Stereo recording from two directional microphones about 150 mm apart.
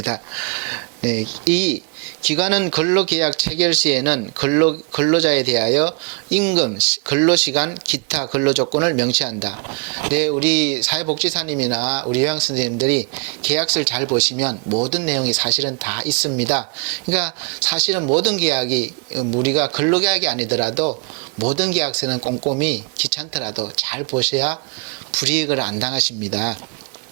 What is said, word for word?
네, 이 기관은 근로계약 체결 시에는 근로, 근로자에 대하여 임금, 근로시간, 기타 근로조건을 명시한다. 네, 우리 사회복지사님이나 우리 요양선생님들이 계약서를 잘 보시면 모든 내용이 사실은 다 있습니다. 그러니까 사실은 모든 계약이 우리가 근로계약이 아니더라도 모든 계약서는 꼼꼼히 귀찮더라도 잘 보셔야 불이익을 안 당하십니다.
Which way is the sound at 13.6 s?
10° right (ahead or behind).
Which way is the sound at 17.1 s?
10° right (ahead or behind).